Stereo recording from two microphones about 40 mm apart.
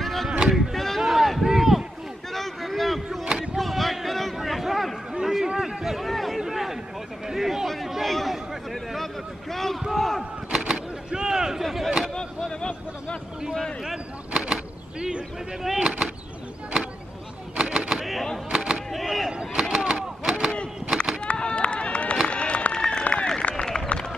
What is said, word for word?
Get over it! Get over it! Get over it now! Go on, you've got that! Get over it! Come on! Good! Put him up, put him up, put him that's the way! Feed with him in! Here! Here!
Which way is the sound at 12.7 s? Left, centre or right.
Left.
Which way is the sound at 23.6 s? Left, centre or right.
Centre.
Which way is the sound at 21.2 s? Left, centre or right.
Left.